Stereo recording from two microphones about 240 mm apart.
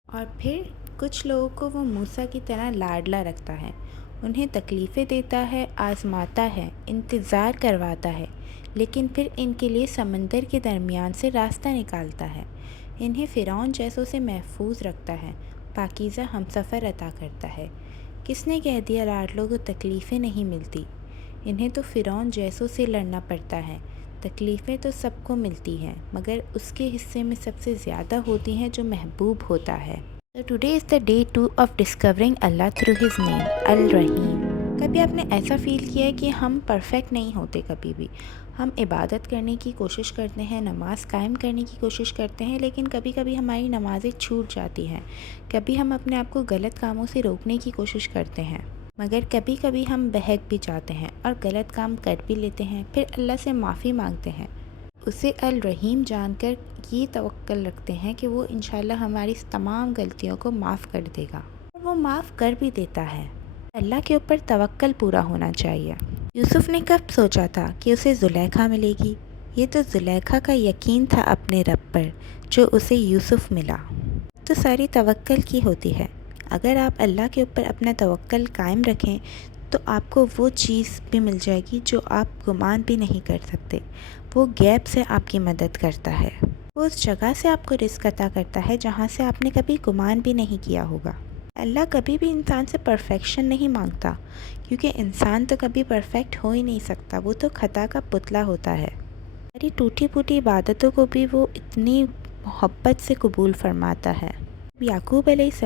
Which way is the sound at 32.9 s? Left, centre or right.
Centre.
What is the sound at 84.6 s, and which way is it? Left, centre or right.
A woman's voice, left.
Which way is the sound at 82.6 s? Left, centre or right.
Left.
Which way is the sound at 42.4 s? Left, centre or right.
Left.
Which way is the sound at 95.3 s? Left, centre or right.
Left.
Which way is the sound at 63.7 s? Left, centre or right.
Left.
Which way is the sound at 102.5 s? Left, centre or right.
Left.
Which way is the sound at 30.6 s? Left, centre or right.
Left.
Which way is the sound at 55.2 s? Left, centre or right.
Left.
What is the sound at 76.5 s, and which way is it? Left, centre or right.
A woman's voice, left.